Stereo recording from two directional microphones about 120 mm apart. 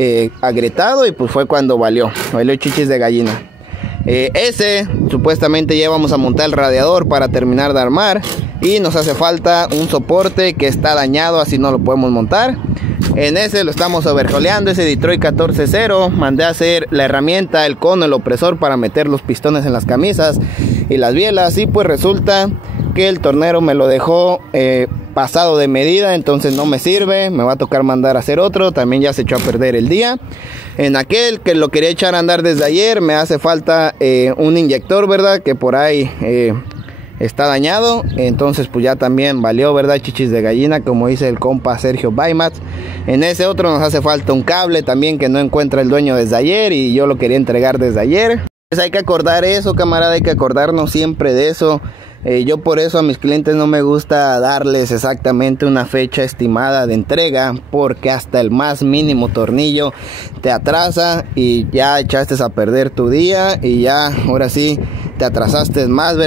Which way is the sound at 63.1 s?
50° right (ahead or behind).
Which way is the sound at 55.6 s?
15° right (ahead or behind).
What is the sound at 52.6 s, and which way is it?
Speech, 40° right (ahead or behind).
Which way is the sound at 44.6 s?
25° right (ahead or behind).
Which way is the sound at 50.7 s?
35° right (ahead or behind).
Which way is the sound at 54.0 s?
25° right (ahead or behind).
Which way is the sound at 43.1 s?
5° right (ahead or behind).